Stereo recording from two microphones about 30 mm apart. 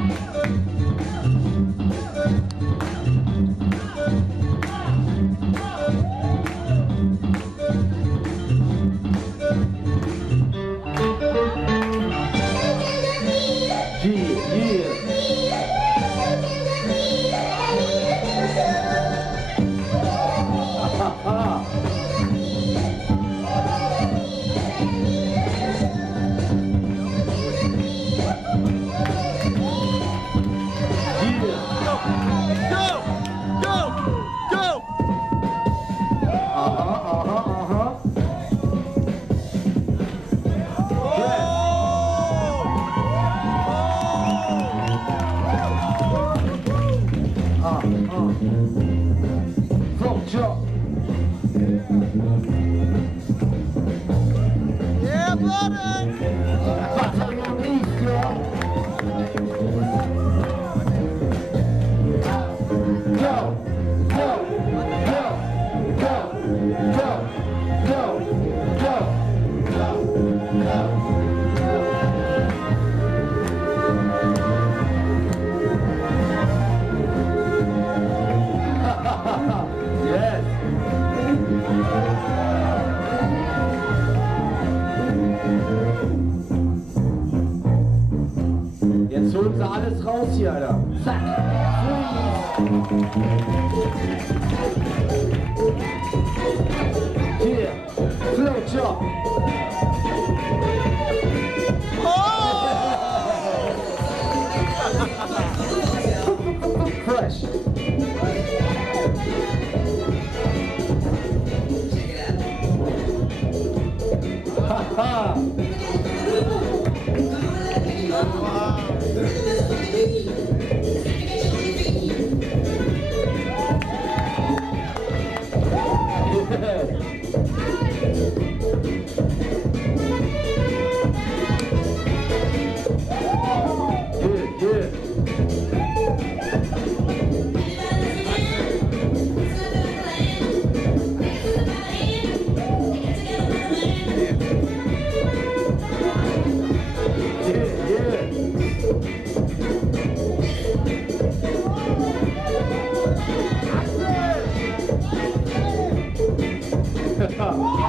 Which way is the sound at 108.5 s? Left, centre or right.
Centre.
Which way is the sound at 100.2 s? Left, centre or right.
Centre.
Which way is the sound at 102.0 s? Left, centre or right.
Centre.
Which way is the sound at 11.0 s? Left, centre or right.
Centre.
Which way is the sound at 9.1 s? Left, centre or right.
Centre.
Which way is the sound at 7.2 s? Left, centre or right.
Centre.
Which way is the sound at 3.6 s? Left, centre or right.
Centre.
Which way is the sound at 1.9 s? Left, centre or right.
Centre.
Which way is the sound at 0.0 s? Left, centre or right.
Centre.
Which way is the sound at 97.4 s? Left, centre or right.
Centre.